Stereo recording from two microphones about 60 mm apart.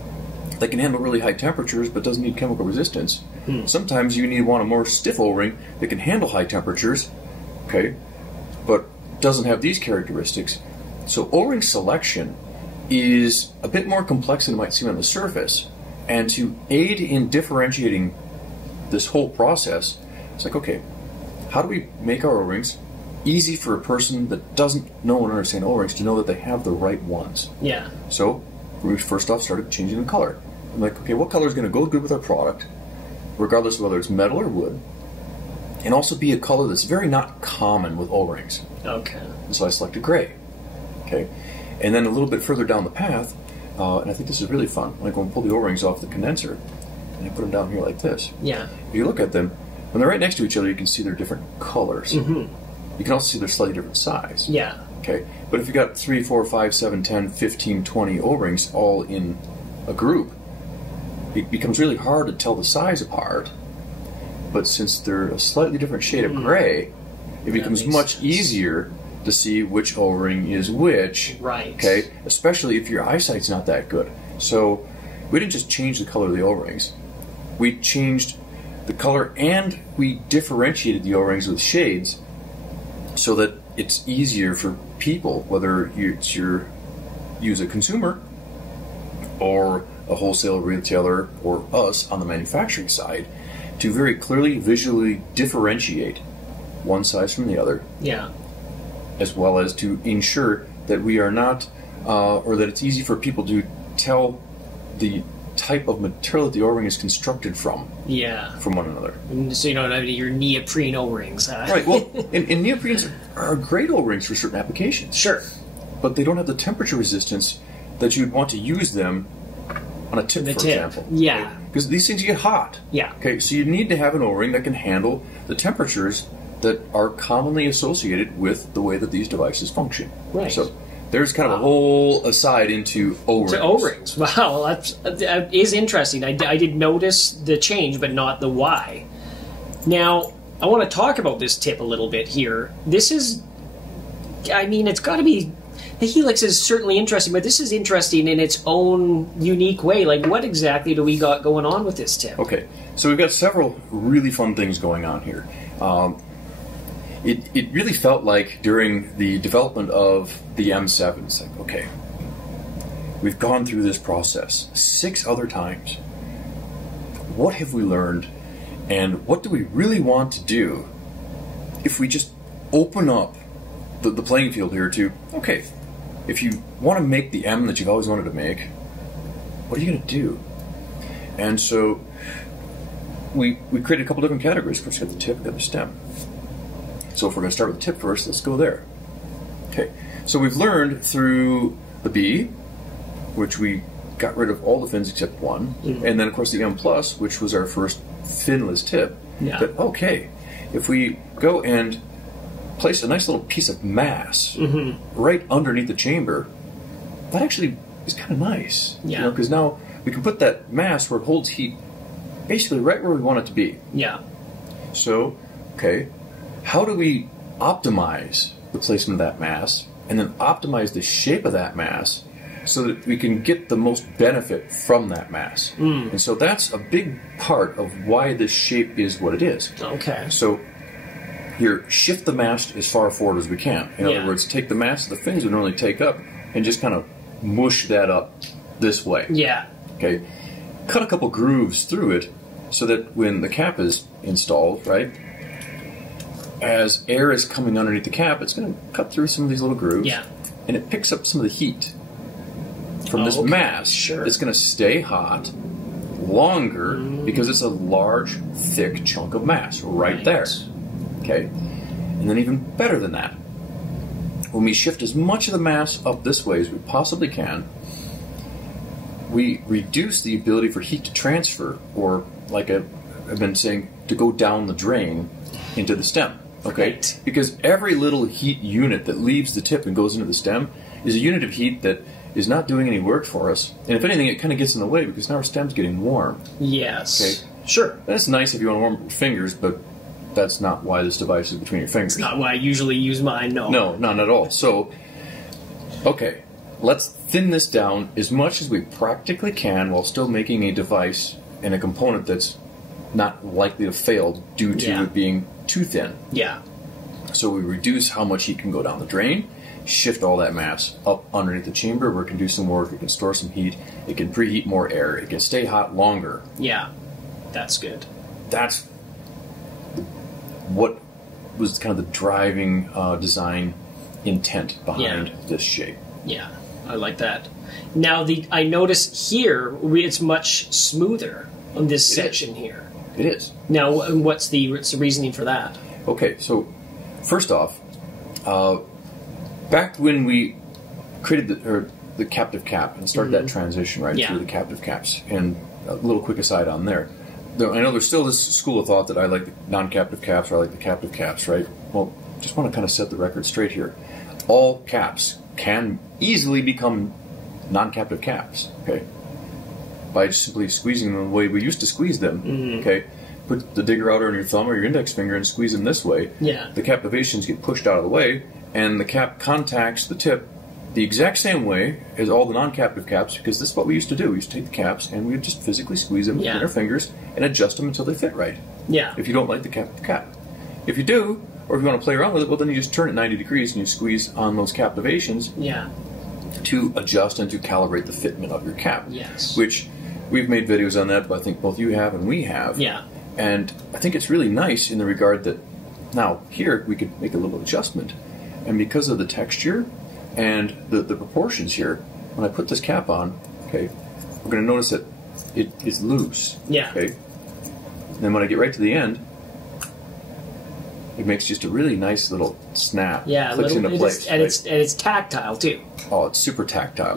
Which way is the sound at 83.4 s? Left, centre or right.
Left.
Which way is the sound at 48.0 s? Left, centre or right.
Left.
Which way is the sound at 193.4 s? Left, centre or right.
Left.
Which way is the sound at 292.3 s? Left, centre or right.
Centre.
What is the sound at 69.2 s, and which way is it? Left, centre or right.
Speech, left.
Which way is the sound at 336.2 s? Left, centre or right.
Left.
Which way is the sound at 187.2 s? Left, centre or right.
Left.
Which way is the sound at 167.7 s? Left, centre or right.
Left.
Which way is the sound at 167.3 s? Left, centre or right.
Left.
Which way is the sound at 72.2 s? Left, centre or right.
Left.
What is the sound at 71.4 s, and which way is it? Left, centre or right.
Speech, centre.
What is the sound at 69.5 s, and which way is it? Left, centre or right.
Speech, left.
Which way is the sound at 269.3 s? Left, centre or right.
Left.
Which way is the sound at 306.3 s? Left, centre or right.
Centre.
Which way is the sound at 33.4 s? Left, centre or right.
Left.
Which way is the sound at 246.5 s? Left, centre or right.
Left.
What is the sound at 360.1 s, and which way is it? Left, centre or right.
Speech, left.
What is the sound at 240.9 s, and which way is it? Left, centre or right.
Speech, left.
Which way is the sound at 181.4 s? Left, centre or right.
Left.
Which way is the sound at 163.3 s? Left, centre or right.
Left.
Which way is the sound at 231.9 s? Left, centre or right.
Left.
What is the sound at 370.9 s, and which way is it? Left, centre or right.
Speech, left.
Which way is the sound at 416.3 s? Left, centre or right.
Left.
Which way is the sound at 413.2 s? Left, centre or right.
Centre.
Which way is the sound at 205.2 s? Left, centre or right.
Left.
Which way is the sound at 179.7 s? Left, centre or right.
Left.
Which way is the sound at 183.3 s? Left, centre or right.
Left.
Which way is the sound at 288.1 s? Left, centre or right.
Left.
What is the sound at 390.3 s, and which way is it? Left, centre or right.
Speech, left.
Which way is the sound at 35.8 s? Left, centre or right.
Left.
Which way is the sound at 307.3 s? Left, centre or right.
Left.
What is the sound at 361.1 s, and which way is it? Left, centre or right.
Speech, left.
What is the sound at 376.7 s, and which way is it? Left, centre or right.
Speech, left.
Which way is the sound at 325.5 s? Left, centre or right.
Left.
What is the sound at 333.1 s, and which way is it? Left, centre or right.
Speech, left.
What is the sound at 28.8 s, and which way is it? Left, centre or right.
Speech, left.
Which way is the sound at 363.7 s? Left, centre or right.
Left.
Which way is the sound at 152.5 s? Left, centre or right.
Left.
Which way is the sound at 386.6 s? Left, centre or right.
Left.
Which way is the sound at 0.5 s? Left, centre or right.
Left.